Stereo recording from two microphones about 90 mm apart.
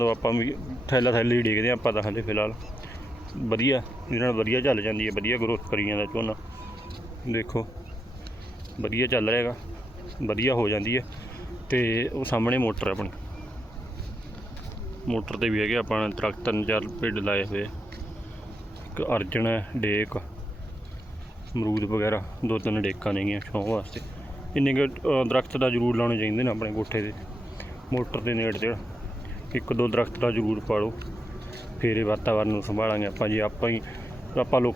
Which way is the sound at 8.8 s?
30° left (ahead or behind).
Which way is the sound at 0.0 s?
35° left (ahead or behind).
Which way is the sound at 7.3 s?
40° left (ahead or behind).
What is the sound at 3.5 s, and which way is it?
Speech, 40° left (ahead or behind).